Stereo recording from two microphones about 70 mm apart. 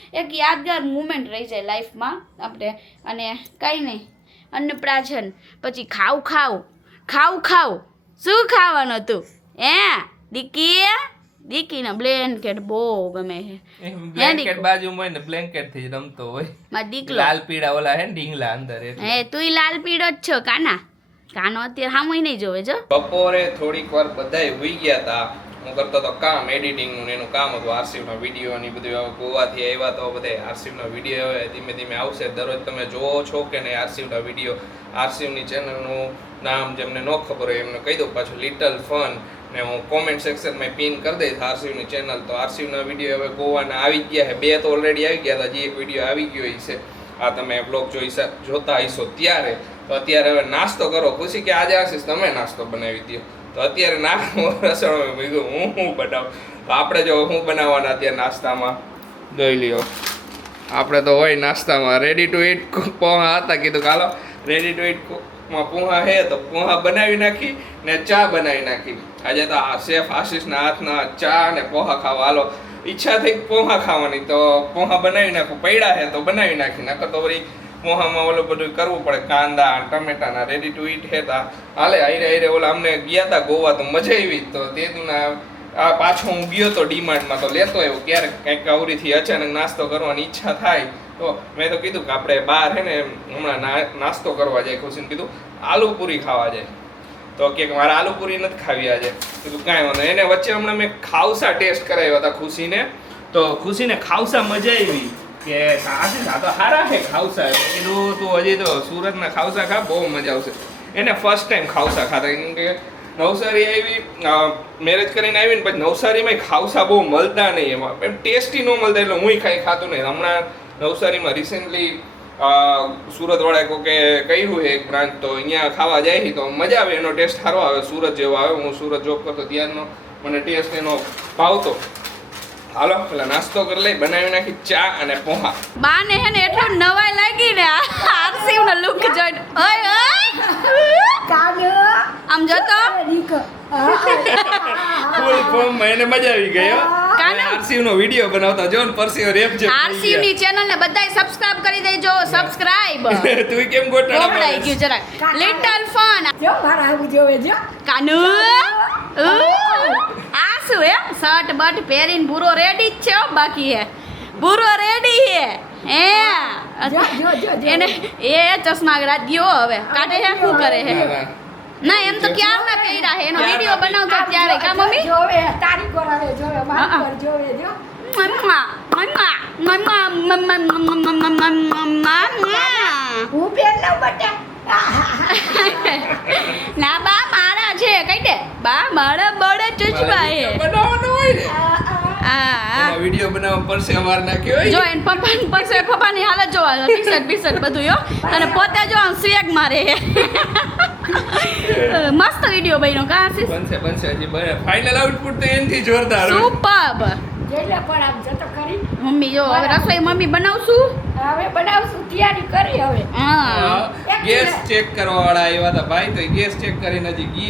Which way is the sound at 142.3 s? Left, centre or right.
Centre.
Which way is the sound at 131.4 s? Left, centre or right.
Centre.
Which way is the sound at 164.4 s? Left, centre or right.
Centre.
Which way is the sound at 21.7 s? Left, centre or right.
Centre.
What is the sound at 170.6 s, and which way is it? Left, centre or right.
A woman's voice, centre.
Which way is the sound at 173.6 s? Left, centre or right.
Centre.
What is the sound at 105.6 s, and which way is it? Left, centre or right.
Speech, right.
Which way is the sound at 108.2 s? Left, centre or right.
Centre.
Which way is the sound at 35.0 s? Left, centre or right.
Centre.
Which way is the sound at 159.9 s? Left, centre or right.
Right.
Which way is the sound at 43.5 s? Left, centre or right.
Centre.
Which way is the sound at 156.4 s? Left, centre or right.
Left.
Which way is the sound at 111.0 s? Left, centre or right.
Centre.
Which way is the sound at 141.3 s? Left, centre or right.
Left.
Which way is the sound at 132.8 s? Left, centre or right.
Centre.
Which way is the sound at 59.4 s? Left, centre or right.
Centre.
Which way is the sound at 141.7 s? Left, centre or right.
Left.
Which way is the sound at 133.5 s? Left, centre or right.
Centre.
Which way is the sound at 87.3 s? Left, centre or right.
Centre.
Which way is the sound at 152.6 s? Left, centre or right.
Centre.